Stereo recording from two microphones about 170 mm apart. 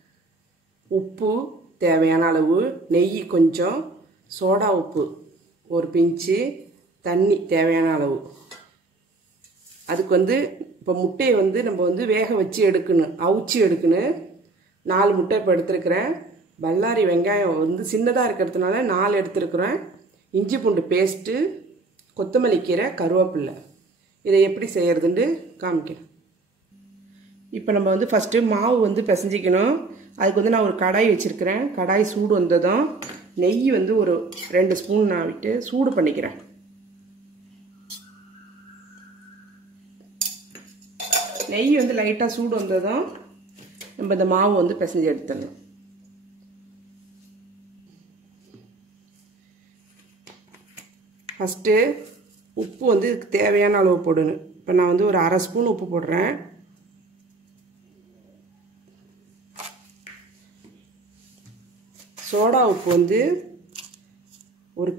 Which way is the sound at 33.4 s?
70° right (ahead or behind).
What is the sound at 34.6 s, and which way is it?
Speech, 55° right (ahead or behind).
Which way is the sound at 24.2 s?
65° right (ahead or behind).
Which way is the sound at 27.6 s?
45° right (ahead or behind).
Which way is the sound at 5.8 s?
65° right (ahead or behind).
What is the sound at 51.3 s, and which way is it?
Speech, 50° right (ahead or behind).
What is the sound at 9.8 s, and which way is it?
Speech, 60° right (ahead or behind).